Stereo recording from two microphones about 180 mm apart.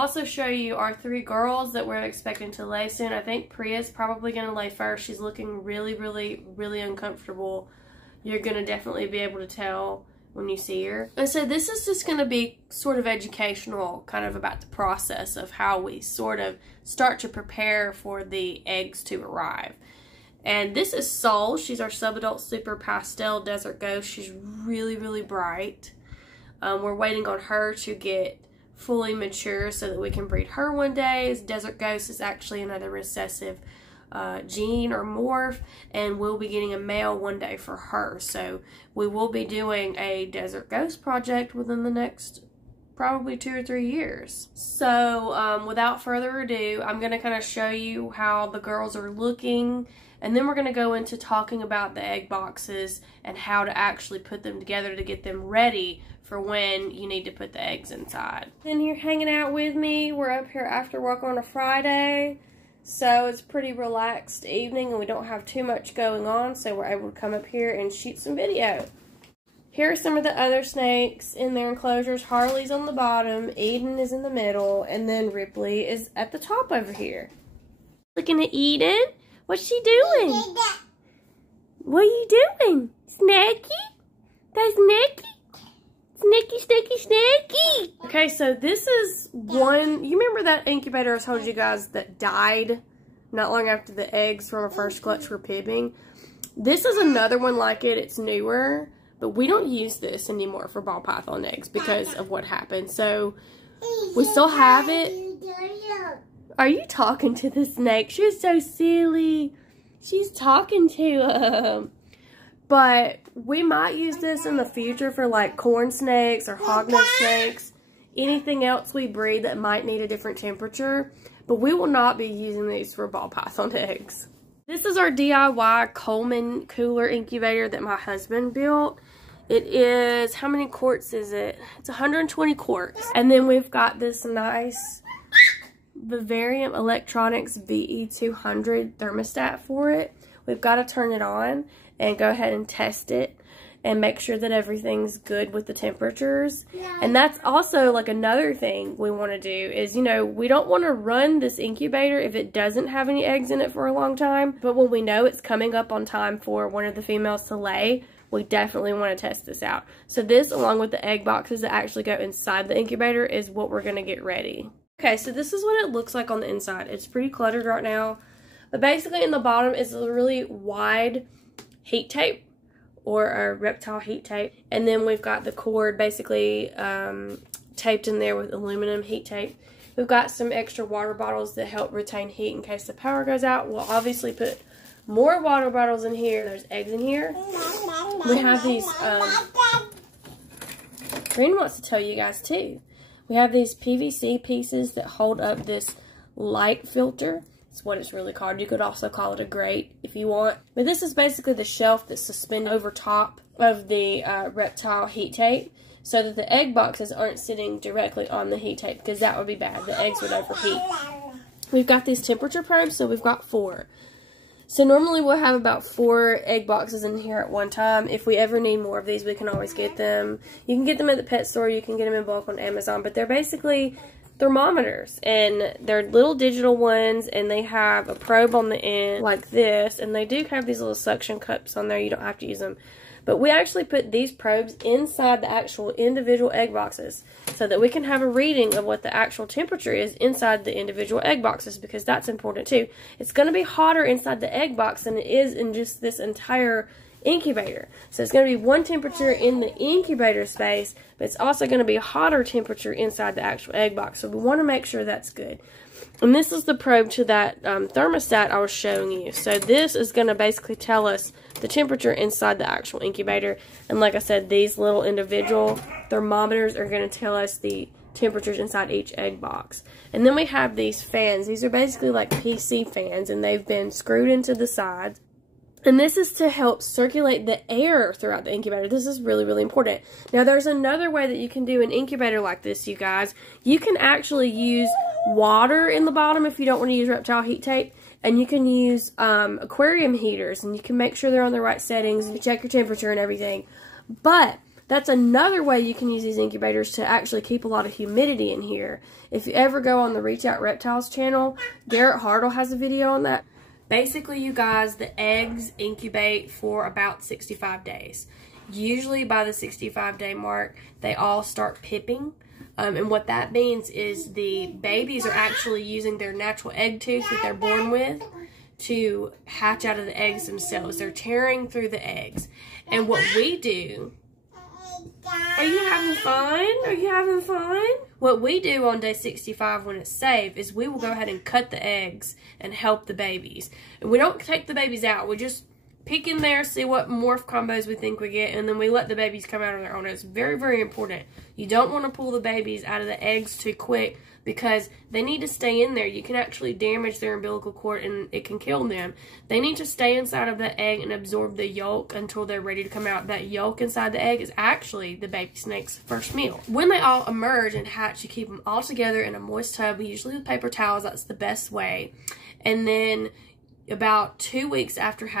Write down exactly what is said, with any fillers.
Also show you our three girls that we're expecting to lay soon. I think Priya's probably going to lay first. She's looking really, really, really uncomfortable. You're going to definitely be able to tell when you see her. And so this is just going to be sort of educational, kind of about the process of how we sort of start to prepare for the eggs to arrive. And this is Sol. She's our Subadult Super Pastel Desert Ghost. She's really, really bright. Um, we're waiting on her to get fully mature so that we can breed her one day. Desert Ghost is actually another recessive uh, gene or morph, and we'll be getting a male one day for her. So we will be doing a Desert Ghost project within the next probably two or three years. So um, without further ado, I'm going to kind of show you how the girls are looking, and then we're going to go into talking about the egg boxes and how to actually put them together to get them ready for when you need to put the eggs inside. Then here hanging out with me, we're up here after work on a Friday, so it's a pretty relaxed evening and we don't have too much going on, so we're able to come up here and shoot some video. Here are some of the other snakes in their enclosures. Harley's on the bottom, Eden is in the middle, and then Ripley is at the top over here. Looking at Eden. What's she doing? What are you doing? Snacky? That's Snacky? Snaky, snaky, snaky. Okay, so this is one. You remember that incubator I told you guys that died not long after the eggs from our first clutch were pibbing? This is another one like it. It's newer, but we don't use this anymore for ball python eggs because of what happened. So we still have it. Are you talking to the snake? She's so silly. She's talking to him. But we might use this in the future for like corn snakes or hognose snakes. Anything else we breed that might need a different temperature. But we will not be using these for ball python eggs. This is our D I Y Coleman cooler incubator that my husband built. It is, how many quarts is it? It's one hundred twenty quarts. And then we've got this nice Vivarium Electronics V E two hundred thermostat for it. We've got to turn it on and go ahead and test it and make sure that everything's good with the temperatures. And that's also like another thing we want to do is, you know, we don't want to run this incubator if it doesn't have any eggs in it for a long time. But when we know it's coming up on time for one of the females to lay, we definitely want to test this out. So this, along with the egg boxes that actually go inside the incubator, is what we're going to get ready. Okay, so this is what it looks like on the inside. It's pretty cluttered right now. But basically in the bottom is a really wide heat tape or a reptile heat tape. And then we've got the cord basically um, taped in there with aluminum heat tape. We've got some extra water bottles that help retain heat in case the power goes out. We'll obviously put more water bottles in here. There's eggs in here. We have these, um, Green wants to tell you guys too. We have these P V C pieces that hold up this light filter. That's what it's really called. You could also call it a grate if you want. But this is basically the shelf that's suspended over top of the uh, reptile heat tape, so that the egg boxes aren't sitting directly on the heat tape, because that would be bad. The eggs would overheat. We've got these temperature probes, so we've got four. So normally we'll have about four egg boxes in here at one time. If we ever need more of these, we can always get them. You can get them at the pet store. You can get them in bulk on Amazon. But they're basically thermometers. And they're little digital ones. And they have a probe on the end like this. And they do have these little suction cups on there. You don't have to use them. But we actually put these probes inside the actual individual egg boxes, so that we can have a reading of what the actual temperature is inside the individual egg boxes, because that's important too. It's going to be hotter inside the egg box than it is in just this entire incubator. So it's going to be one temperature in the incubator space, but it's also going to be a hotter temperature inside the actual egg box. So we want to make sure that's good. And this is the probe to that um, thermostat I was showing you. So this is going to basically tell us the temperature inside the actual incubator. And like I said, these little individual thermometers are going to tell us the temperatures inside each egg box. And then we have these fans. These are basically like P C fans, and they've been screwed into the sides. And this is to help circulate the air throughout the incubator. This is really, really important. Now, there's another way that you can do an incubator like this, you guys. You can actually use water in the bottom if you don't want to use reptile heat tape. And you can use um, aquarium heaters, and you can make sure they're on the right settings, and you check your temperature and everything. But that's another way you can use these incubators to actually keep a lot of humidity in here. If you ever go on the Reach Out Reptiles channel, Garrett Hartle has a video on that. Basically, you guys, the eggs incubate for about sixty-five days. Usually by the sixty-five day mark, they all start pipping. Um, and what that means is the babies are actually using their natural egg tooth that they're born with to hatch out of the eggs themselves. They're tearing through the eggs. And what we do... Are you having fun? Are you having fun? What we do on day sixty-five when it's safe is we will go ahead and cut the eggs and help the babies. And we don't take the babies out. We just peek in there, see what morph combos we think we get, and then we let the babies come out on their own. It's very, very important. You don't want to pull the babies out of the eggs too quick, because they need to stay in there. You can actually damage their umbilical cord and it can kill them. They need to stay inside of the egg and absorb the yolk until they're ready to come out. That yolk inside the egg is actually the baby snake's first meal. When they all emerge and hatch, you keep them all together in a moist tub, usually with paper towels. That's the best way. And then about two weeks after hatching,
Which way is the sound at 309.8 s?
5° left (ahead or behind).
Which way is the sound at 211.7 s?
30° left (ahead or behind).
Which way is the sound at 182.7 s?
Centre (ahead or behind).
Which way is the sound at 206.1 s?
20° left (ahead or behind).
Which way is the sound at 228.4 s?
10° left (ahead or behind).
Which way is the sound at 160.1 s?
10° right (ahead or behind).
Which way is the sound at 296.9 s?
20° left (ahead or behind).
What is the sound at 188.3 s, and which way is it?
A woman's voice, 20° left (ahead or behind).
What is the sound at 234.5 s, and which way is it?
Speech, 25° left (ahead or behind).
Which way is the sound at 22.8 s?
Centre (ahead or behind).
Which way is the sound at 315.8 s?
5° left (ahead or behind).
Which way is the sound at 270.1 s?
Centre (ahead or behind).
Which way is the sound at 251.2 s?
5° left (ahead or behind).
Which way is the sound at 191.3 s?
25° left (ahead or behind).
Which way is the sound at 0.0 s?
10° left (ahead or behind).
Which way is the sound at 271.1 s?
15° right (ahead or behind).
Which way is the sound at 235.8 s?
15° left (ahead or behind).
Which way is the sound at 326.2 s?
10° left (ahead or behind).